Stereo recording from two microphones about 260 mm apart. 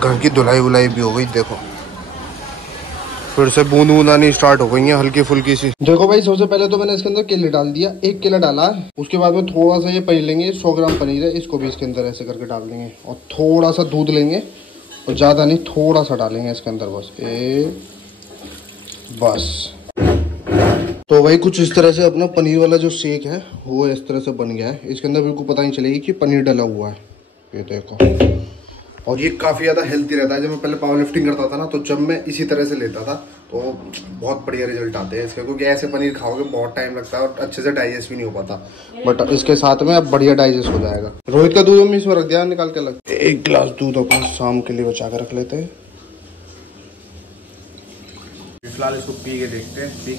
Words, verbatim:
घर की धुलाई वुलाई भी हो गई। देखो फिर से बूंद बूंद आनी स्टार्ट हो गई है हल्की फुल्की सी। देखो भाई सबसे पहले तो मैंने इसके अंदर केले डाल दिया, एक केला डाला है। उसके बाद में थोड़ा सा ये पनीर लेंगे, सौ ग्राम पनीर है, इसको भी इसके अंदर ऐसे करके डाल देंगे। और थोड़ा सा दूध लेंगे और ज्यादा नहीं, थोड़ा सा डालेंगे इसके अंदर बस ए बस। तो भाई कुछ इस तरह से अपना पनीर वाला जो शेक है वो इस तरह से बन गया है। इसके अंदर बिल्कुल पता नहीं चलेगी कि पनीर डला हुआ है, ये देखो। और ये काफ़ी ज़्यादा हेल्थी रहता है। जब मैं पहले पावर लिफ्टिंग करता था ना, तो जब मैं इसी तरह से लेता था तो बहुत बढ़िया रिजल्ट आते हैं इसके, क्योंकि ऐसे पनीर खाओगे बहुत टाइम लगता है और अच्छे से डाइजेस्ट भी नहीं हो पाता। बट इसके साथ में अब बढ़िया डाइजेस्ट हो जाएगा। रोहित का दूध हमने इसमें रख दिया निकाल के अलग। एक गिलास दूध अपन शाम के लिए बचा कर रख लेते हैं। फिलहाल इसको पी के देखते हैं।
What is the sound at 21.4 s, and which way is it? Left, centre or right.
Speech, centre.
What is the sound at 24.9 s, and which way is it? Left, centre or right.
Speech, centre.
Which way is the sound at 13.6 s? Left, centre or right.
Right.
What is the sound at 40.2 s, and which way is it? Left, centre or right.
Speech, right.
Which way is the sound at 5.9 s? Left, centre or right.
Right.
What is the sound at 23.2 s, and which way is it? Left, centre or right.
Speech, centre.